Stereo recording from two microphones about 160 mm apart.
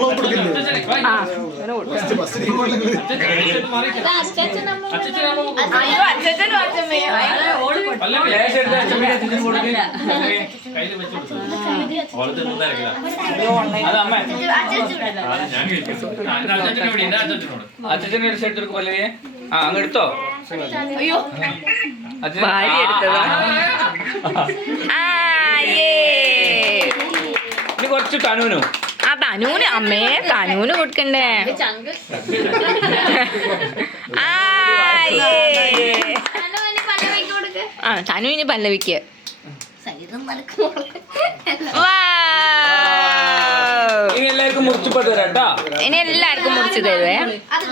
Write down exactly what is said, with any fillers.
അച്ഛനോട് എടുത്തെടുക്കും അല്ലേ? ആ അങ്ങ് എടുത്തോ. അയ്യോ ഭാര്യ എടുത്തതാ. ഇനി കുറച്ച് തനൂനു. ആ തനൂന് അമ്മേ തനൂന് കൊടുക്കണ്ടേ? ആ തനുവിന് പല്ലവിക്ക്. ഇനി എല്ലാവർക്കും മുറിച്ചു തരാം കേട്ടോ. ഇനി എല്ലാവർക്കും മുറിച്ചു തരുവേ.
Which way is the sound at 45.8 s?
5° left (ahead or behind).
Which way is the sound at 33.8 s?
5° right (ahead or behind).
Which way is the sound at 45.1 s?
20° left (ahead or behind).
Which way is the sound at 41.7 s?
Centre (ahead or behind).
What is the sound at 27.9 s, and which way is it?
Speech, 35° left (ahead or behind).